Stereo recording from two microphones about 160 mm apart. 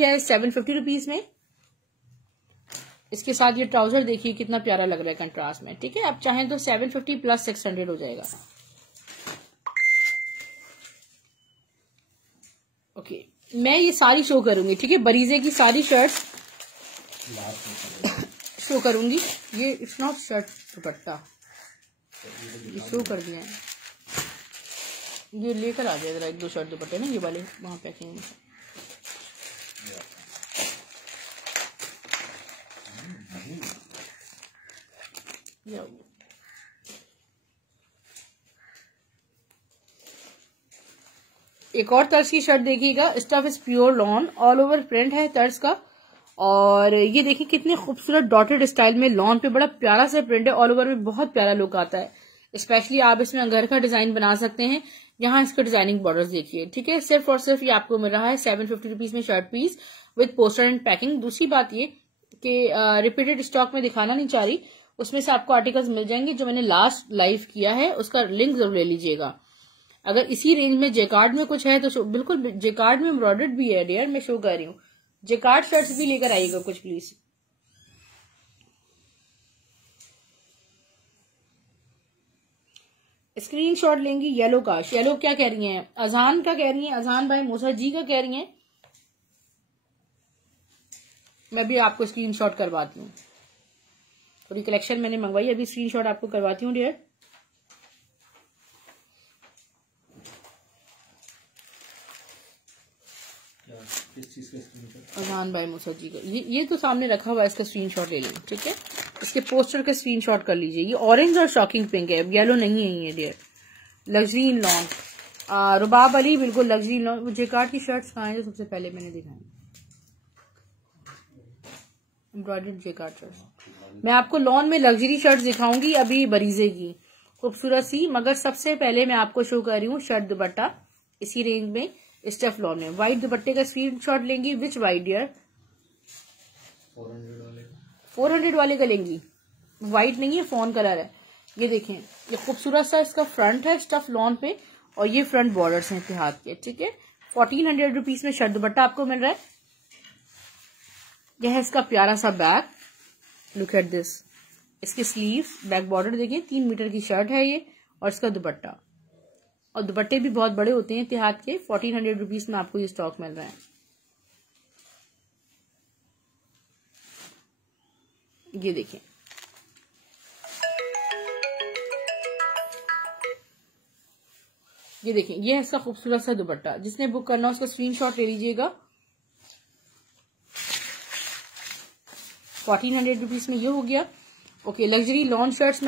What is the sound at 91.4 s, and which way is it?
A woman's voice, 25° right (ahead or behind).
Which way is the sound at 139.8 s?
20° right (ahead or behind).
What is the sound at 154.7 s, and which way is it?
Whispering, 15° right (ahead or behind).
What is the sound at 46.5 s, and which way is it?
A woman's voice, 20° right (ahead or behind).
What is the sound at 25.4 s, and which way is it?
Speech, 35° right (ahead or behind).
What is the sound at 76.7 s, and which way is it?
Speech, 40° right (ahead or behind).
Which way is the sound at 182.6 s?
25° right (ahead or behind).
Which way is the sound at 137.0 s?
90° left.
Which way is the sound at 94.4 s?
30° right (ahead or behind).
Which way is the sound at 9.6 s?
90° right.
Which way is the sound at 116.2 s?
15° right (ahead or behind).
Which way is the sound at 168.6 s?
15° right (ahead or behind).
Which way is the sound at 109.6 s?
20° right (ahead or behind).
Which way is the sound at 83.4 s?
45° right (ahead or behind).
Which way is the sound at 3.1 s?
25° right (ahead or behind).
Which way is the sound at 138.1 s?
20° right (ahead or behind).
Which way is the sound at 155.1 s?
15° right (ahead or behind).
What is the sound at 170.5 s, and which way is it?
Ringtone, 90° right.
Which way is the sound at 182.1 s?
25° left (ahead or behind).